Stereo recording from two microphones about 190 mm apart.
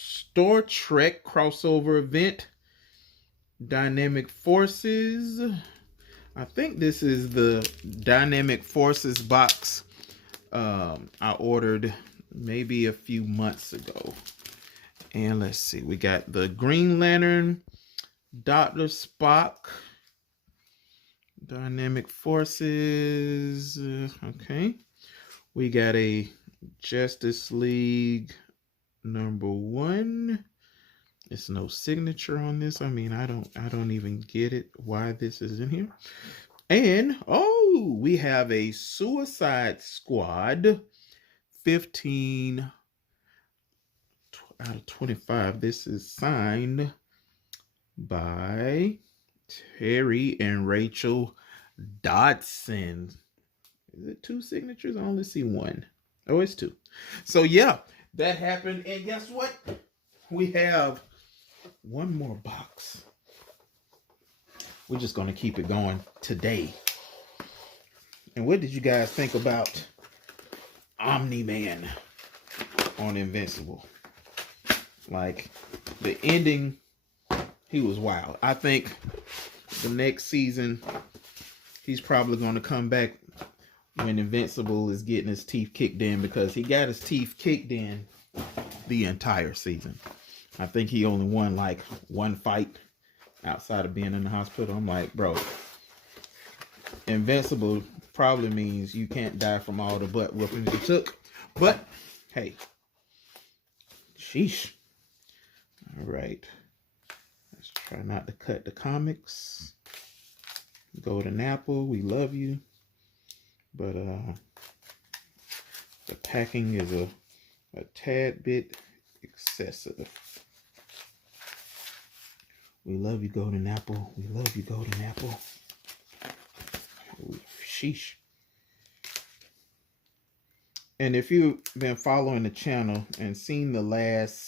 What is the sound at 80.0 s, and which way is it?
Speech, 60° left (ahead or behind).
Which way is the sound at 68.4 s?
40° left (ahead or behind).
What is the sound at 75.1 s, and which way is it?
Speech, 40° left (ahead or behind).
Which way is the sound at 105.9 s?
40° left (ahead or behind).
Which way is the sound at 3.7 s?
55° left (ahead or behind).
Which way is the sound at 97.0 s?
35° left (ahead or behind).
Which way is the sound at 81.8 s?
50° left (ahead or behind).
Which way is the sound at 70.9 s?
45° left (ahead or behind).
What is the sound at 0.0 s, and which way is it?
Speech, 45° left (ahead or behind).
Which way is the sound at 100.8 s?
55° left (ahead or behind).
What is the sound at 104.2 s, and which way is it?
Speech, 35° left (ahead or behind).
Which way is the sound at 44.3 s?
55° left (ahead or behind).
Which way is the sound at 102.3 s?
40° left (ahead or behind).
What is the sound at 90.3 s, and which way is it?
Speech, 40° left (ahead or behind).